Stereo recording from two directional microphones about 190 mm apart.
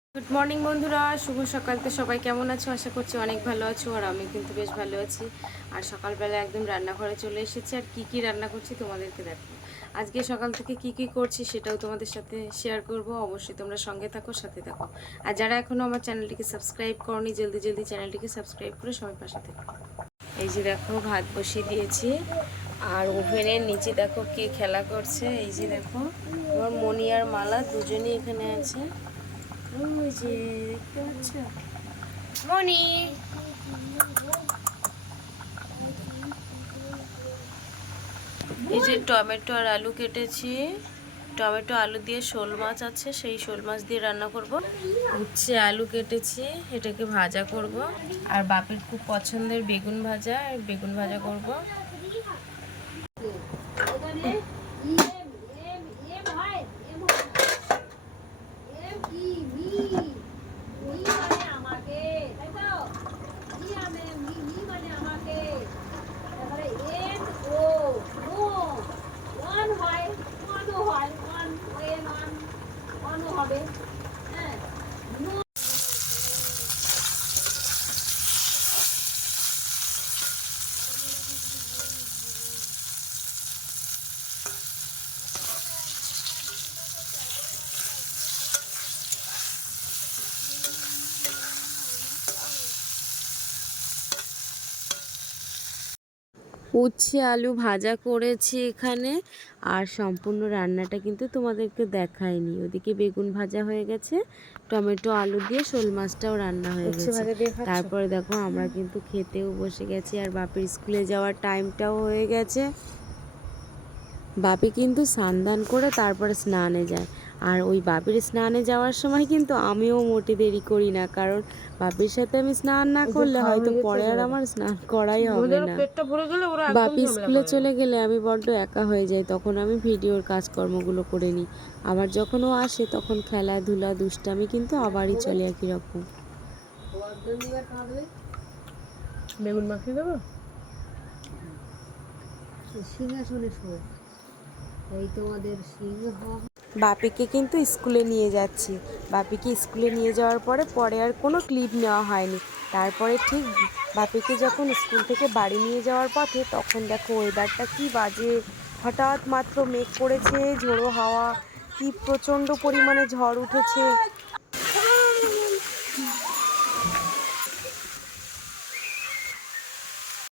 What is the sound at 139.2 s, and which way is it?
Speech, 5° right (ahead or behind).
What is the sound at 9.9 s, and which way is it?
Speech, 5° right (ahead or behind).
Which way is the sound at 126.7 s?
20° left (ahead or behind).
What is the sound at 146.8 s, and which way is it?
A woman's voice, 25° left (ahead or behind).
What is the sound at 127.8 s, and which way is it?
Speech, 25° left (ahead or behind).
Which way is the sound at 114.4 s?
25° left (ahead or behind).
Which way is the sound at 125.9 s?
5° right (ahead or behind).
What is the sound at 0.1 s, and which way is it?
Speech, 10° right (ahead or behind).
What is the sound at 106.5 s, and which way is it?
Speech, 5° left (ahead or behind).